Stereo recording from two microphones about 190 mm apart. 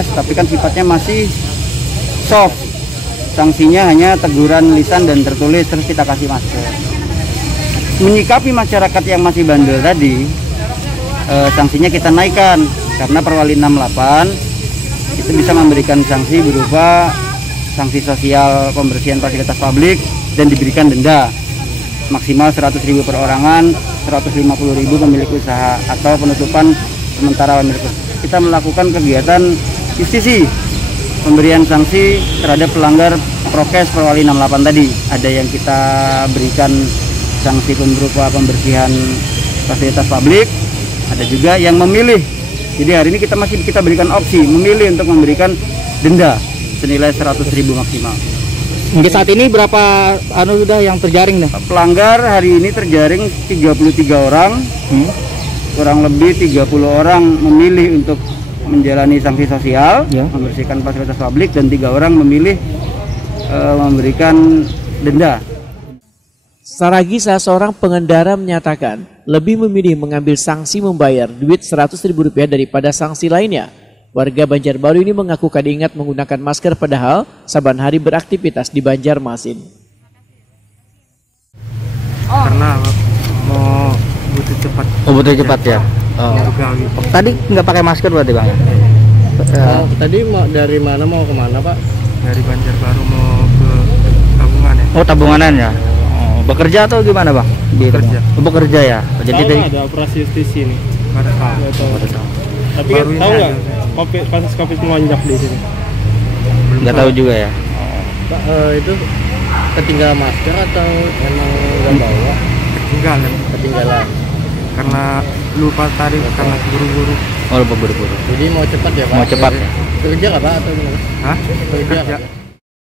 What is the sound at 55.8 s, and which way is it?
Speech, 15° left (ahead or behind).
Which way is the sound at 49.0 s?
30° right (ahead or behind).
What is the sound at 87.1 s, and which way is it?
Speech, 15° left (ahead or behind).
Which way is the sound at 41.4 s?
Centre (ahead or behind).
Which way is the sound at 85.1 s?
20° left (ahead or behind).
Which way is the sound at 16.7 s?
10° left (ahead or behind).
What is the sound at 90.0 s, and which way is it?
Speech, 60° right (ahead or behind).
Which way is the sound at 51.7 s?
5° left (ahead or behind).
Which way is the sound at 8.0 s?
5° left (ahead or behind).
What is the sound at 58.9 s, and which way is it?
Speech, 10° left (ahead or behind).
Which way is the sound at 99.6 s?
45° left (ahead or behind).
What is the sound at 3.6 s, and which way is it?
Speech, 15° left (ahead or behind).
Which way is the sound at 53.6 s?
10° left (ahead or behind).